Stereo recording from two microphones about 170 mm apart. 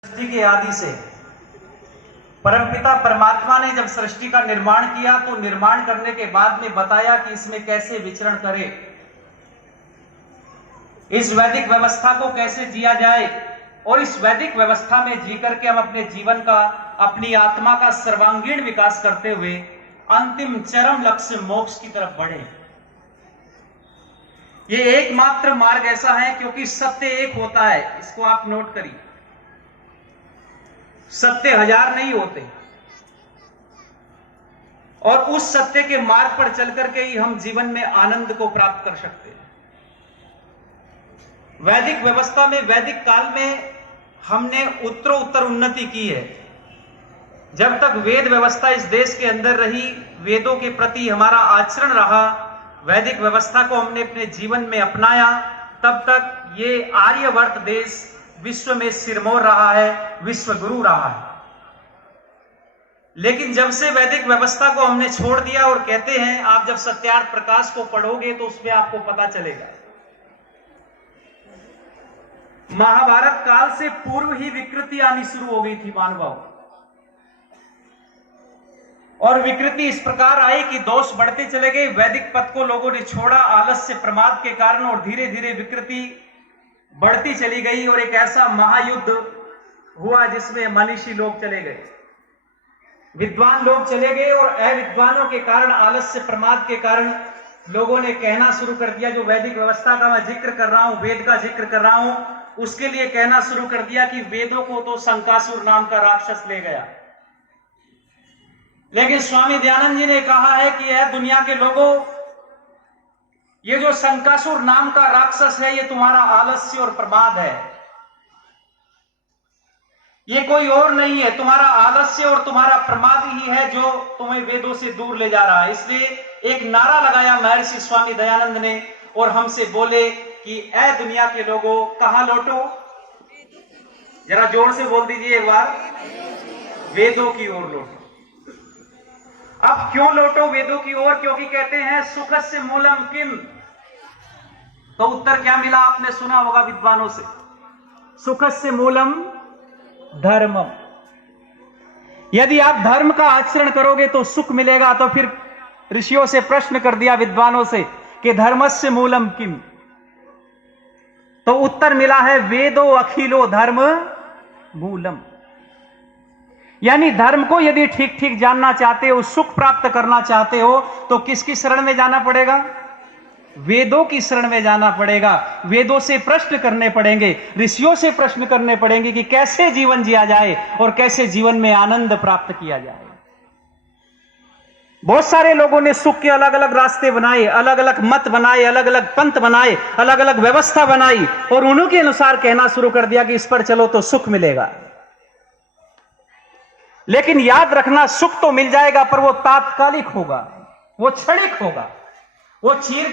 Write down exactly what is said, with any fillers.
सृष्टि के आदि से परमपिता परमात्मा ने जब सृष्टि का निर्माण किया तो निर्माण करने के बाद में बताया कि इसमें कैसे विचरण करे, इस वैदिक व्यवस्था को कैसे जिया जाए, और इस वैदिक व्यवस्था में जी करके हम अपने जीवन का, अपनी आत्मा का सर्वांगीण विकास करते हुए अंतिम चरम लक्ष्य मोक्ष की तरफ बढ़े। ये एकमात्र मार्ग ऐसा है क्योंकि सत्य एक होता है, इसको आप नोट करिए। सत्य हजार नहीं होते, और उस सत्य के मार्ग पर चल करके ही हम जीवन में आनंद को प्राप्त कर सकते हैं। वैदिक व्यवस्था में, वैदिक काल में हमने उत्तरोत्तर उन्नति की है। जब तक वेद व्यवस्था इस देश के अंदर रही, वेदों के प्रति हमारा आचरण रहा, वैदिक व्यवस्था को हमने अपने जीवन में अपनाया, तब तक ये आर्यवर्त देश विश्व में सिरमौर रहा है, विश्व गुरु रहा है। लेकिन जब से वैदिक व्यवस्था को हमने छोड़ दिया, और कहते हैं आप जब सत्यार्थ प्रकाश को पढ़ोगे तो उसमें आपको पता चलेगा, महाभारत काल से पूर्व ही विकृति आनी शुरू हो गई थी मानवाओं, और विकृति इस प्रकार आई कि दोष बढ़ते चले गए। वैदिक पथ को लोगों ने छोड़ा आलस्य प्रमाद के कारण, और धीरे धीरे विकृति बढ़ती चली गई, और एक ऐसा महायुद्ध हुआ जिसमें मनीषी लोग चले गए, विद्वान लोग चले गए, और अविद्वानों के कारण, आलस्य प्रमाद के कारण लोगों ने कहना शुरू कर दिया, जो वैदिक व्यवस्था का मैं जिक्र कर रहा हूं, वेद का जिक्र कर रहा हूं, उसके लिए कहना शुरू कर दिया कि वेदों को तो शंकासुर नाम का राक्षस ले गया। लेकिन स्वामी दयानंद जी ने कहा है कि यह दुनिया के लोगों, ये जो शंकासुर नाम का राक्षस है, ये तुम्हारा आलस्य और प्रमाद है, ये कोई और नहीं है, तुम्हारा आलस्य और तुम्हारा प्रमाद ही है जो तुम्हें वेदों से दूर ले जा रहा है। इसलिए एक नारा लगाया महर्षि स्वामी दयानंद ने, और हमसे बोले कि ऐ दुनिया के लोगों, कहां लौटो, जरा जोर से बोल दीजिए एक बार, वेदों की ओर लौटो। अब क्यों लौटो वेदों की ओर? क्योंकि कहते हैं सुखस्य मूलम किम, तो उत्तर क्या मिला आपने सुना होगा विद्वानों से, सुखस्य मूलम धर्मम। यदि आप धर्म का आचरण करोगे तो सुख मिलेगा। तो फिर ऋषियों से प्रश्न कर दिया विद्वानों से कि धर्मस्य मूलम किम, तो उत्तर मिला है वेदो अखिलो धर्म मूलम। यानी धर्म को यदि ठीक ठीक जानना चाहते हो, सुख प्राप्त करना चाहते हो, तो किसकी शरण में जाना पड़ेगा? वेदों की शरण में जाना पड़ेगा। वेदों से प्रश्न करने पड़ेंगे, ऋषियों से प्रश्न करने पड़ेंगे कि कैसे जीवन जिया जाए और कैसे जीवन में आनंद प्राप्त किया जाए। बहुत सारे लोगों ने सुख के अलग अलग रास्ते बनाए, अलग अलग मत बनाए, अलग अलग पंथ बनाए, अलग अलग व्यवस्था बनाई, और उन्हीं के अनुसार कहना शुरू कर दिया कि इस पर चलो तो सुख मिलेगा। लेकिन याद रखना, सुख तो मिल जाएगा पर वो तात्कालिक होगा, वो क्षणिक होगा, वो चीर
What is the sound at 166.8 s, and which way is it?
A man's voice, 10° right (ahead or behind).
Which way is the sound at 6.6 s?
25° right (ahead or behind).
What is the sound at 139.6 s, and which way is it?
A man's voice, 60° right (ahead or behind).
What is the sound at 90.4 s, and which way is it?
A man's voice, 75° right (ahead or behind).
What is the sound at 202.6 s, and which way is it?
A man's voice, 30° right (ahead or behind).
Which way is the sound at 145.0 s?
30° right (ahead or behind).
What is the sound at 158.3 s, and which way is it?
A man's voice, 5° right (ahead or behind).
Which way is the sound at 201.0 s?
10° right (ahead or behind).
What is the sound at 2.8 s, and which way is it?
A man's voice, 20° right (ahead or behind).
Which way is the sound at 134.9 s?
55° right (ahead or behind).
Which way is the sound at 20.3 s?
40° right (ahead or behind).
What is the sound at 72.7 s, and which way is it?
A man's voice, 70° right (ahead or behind).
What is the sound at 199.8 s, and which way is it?
A man's voice, 20° left (ahead or behind).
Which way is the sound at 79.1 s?
40° right (ahead or behind).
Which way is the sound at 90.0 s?
80° right.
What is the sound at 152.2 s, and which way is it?
A man's voice, 35° right (ahead or behind).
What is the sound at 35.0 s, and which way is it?
A man's voice, 60° right (ahead or behind).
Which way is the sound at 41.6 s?
50° right (ahead or behind).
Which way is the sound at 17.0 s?
40° right (ahead or behind).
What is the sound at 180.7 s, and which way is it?
A man's voice, 40° right (ahead or behind).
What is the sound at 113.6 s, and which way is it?
A man's voice, 30° right (ahead or behind).